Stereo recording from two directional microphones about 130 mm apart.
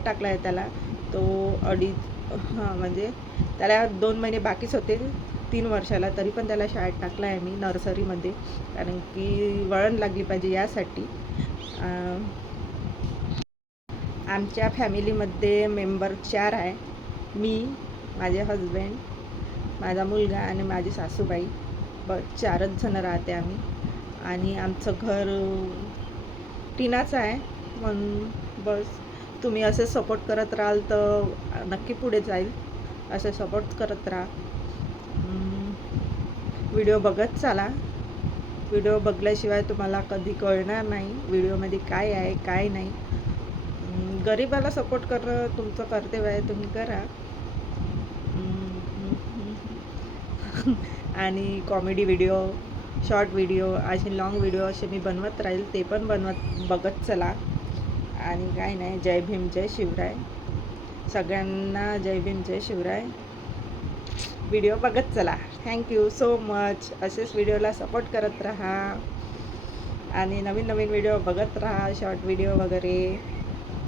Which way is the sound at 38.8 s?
5° left (ahead or behind).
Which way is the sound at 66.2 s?
5° left (ahead or behind).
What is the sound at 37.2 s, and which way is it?
Speech, 5° left (ahead or behind).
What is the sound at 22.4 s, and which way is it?
Speech, 10° left (ahead or behind).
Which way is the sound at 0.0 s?
10° left (ahead or behind).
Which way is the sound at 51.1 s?
10° left (ahead or behind).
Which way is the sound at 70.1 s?
5° left (ahead or behind).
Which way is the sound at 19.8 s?
5° left (ahead or behind).